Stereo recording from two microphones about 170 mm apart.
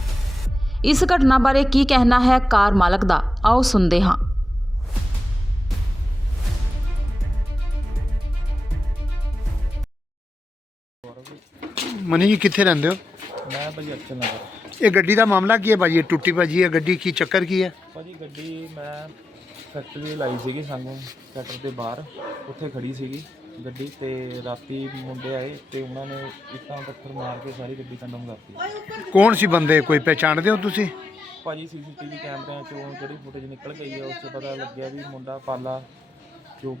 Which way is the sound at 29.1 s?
10° right (ahead or behind).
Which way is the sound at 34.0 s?
20° right (ahead or behind).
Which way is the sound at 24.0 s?
35° right (ahead or behind).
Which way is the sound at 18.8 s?
20° right (ahead or behind).